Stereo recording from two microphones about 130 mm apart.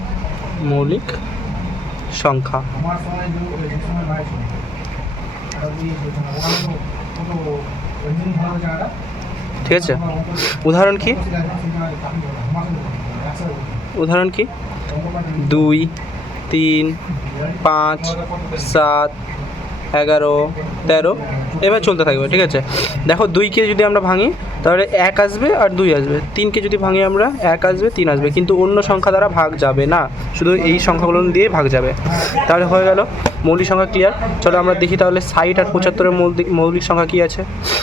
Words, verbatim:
মৌলিক সংখ্যা। ঠিক আছে, উদাহরণ কি? উদাহরণ কি? দুই, তিন, পাঁচ, সাত, এগারো, তেরো, এবার চলতে থাকবে। ঠিক আছে, দেখো দুইকে যদি আমরা ভাঙি তাহলে এক আসবে আর দুই আসবে। তিনকে যদি ভাঙি আমরা এক আসবে, তিন আসবে, কিন্তু অন্য সংখ্যা দ্বারা ভাগ যাবে না, শুধু এই সংখ্যাগুলো দিয়ে ভাগ যাবে। তাহলে হয়ে গেল মৌলিক সংখ্যা ক্লিয়ার। চলো আমরা দেখি তাহলে ষাট আর পঁচাত্তরের মৌলিক মৌলিক সংখ্যা কী আছে।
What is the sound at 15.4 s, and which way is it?
Speech, 40° left (ahead or behind).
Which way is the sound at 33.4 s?
35° left (ahead or behind).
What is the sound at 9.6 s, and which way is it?
Speech, 30° left (ahead or behind).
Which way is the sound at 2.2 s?
25° left (ahead or behind).